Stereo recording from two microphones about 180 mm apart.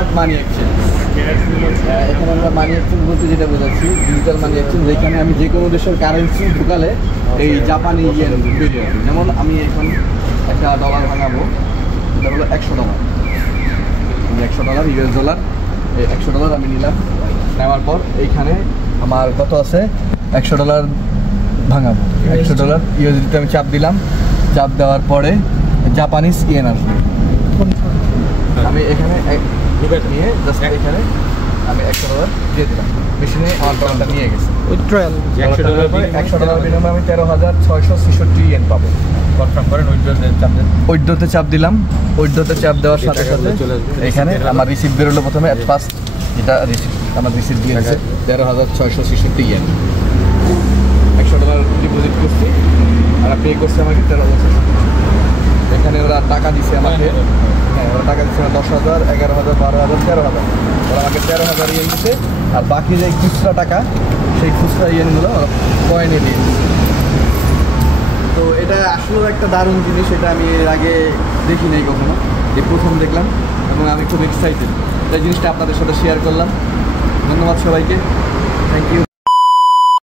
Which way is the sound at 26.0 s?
30° right (ahead or behind).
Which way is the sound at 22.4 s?
10° right (ahead or behind).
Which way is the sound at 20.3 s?
10° right (ahead or behind).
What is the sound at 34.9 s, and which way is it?
Speech, centre (ahead or behind).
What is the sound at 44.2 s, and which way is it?
Speech, 5° left (ahead or behind).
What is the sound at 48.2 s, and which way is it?
Speech, 30° right (ahead or behind).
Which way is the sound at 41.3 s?
5° right (ahead or behind).